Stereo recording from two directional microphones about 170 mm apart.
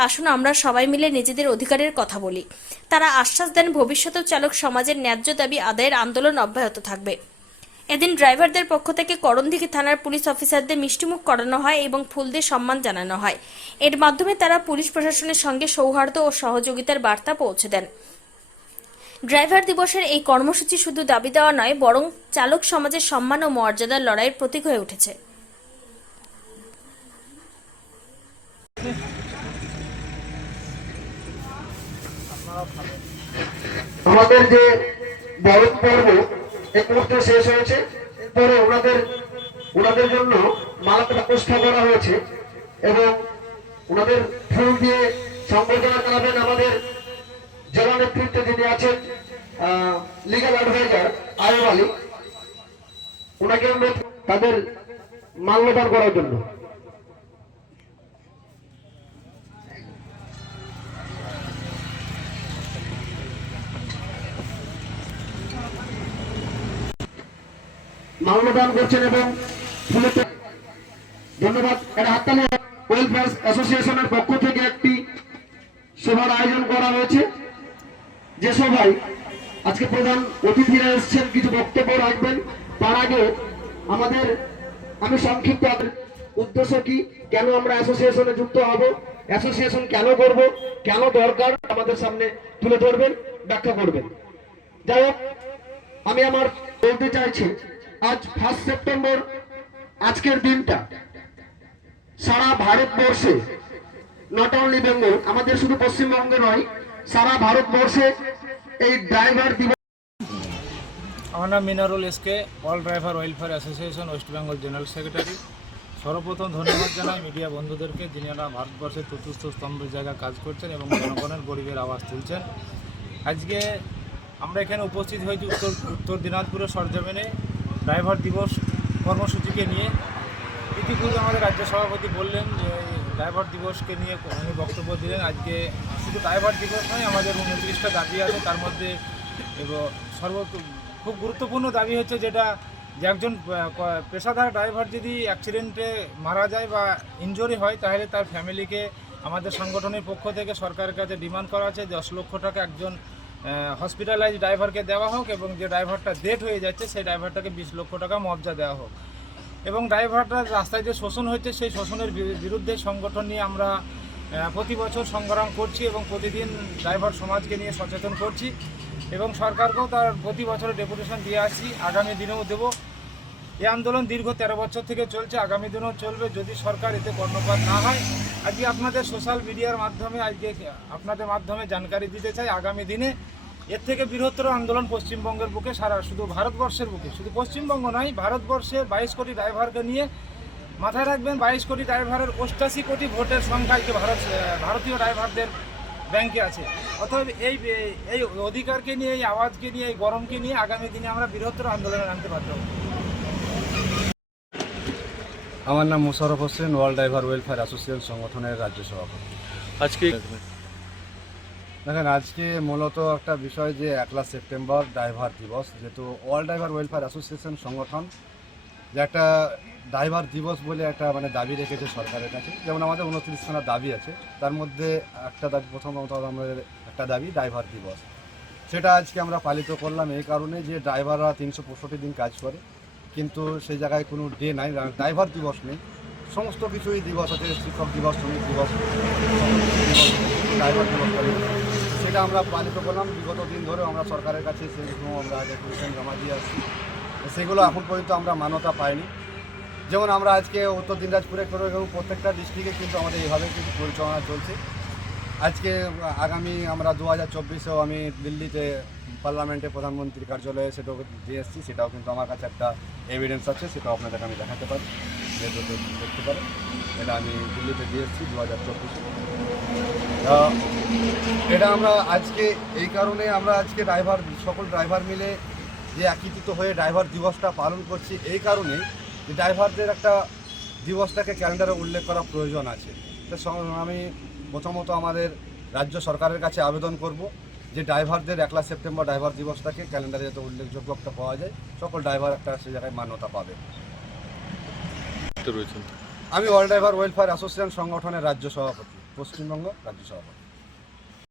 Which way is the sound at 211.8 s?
10° right (ahead or behind).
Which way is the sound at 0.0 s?
Centre (ahead or behind).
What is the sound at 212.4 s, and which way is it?
A man's voice, 35° right (ahead or behind).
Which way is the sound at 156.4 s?
40° right (ahead or behind).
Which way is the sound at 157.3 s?
10° right (ahead or behind).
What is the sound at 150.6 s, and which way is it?
Speech, 40° right (ahead or behind).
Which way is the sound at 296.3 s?
10° right (ahead or behind).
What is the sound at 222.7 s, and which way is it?
Speech, 15° right (ahead or behind).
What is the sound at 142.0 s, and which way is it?
Speech, 45° right (ahead or behind).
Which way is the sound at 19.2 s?
Centre (ahead or behind).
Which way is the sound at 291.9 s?
10° right (ahead or behind).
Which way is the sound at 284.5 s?
15° right (ahead or behind).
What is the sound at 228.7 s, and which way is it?
A man's voice, 35° right (ahead or behind).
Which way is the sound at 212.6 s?
10° right (ahead or behind).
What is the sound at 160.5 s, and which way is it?
Speech, 10° right (ahead or behind).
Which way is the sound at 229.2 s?
15° right (ahead or behind).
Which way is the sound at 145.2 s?
45° right (ahead or behind).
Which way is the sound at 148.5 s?
40° right (ahead or behind).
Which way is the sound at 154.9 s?
5° right (ahead or behind).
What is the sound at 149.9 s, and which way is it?
Speech, 10° right (ahead or behind).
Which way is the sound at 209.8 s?
Centre (ahead or behind).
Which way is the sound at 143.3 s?
15° right (ahead or behind).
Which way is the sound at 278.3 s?
10° right (ahead or behind).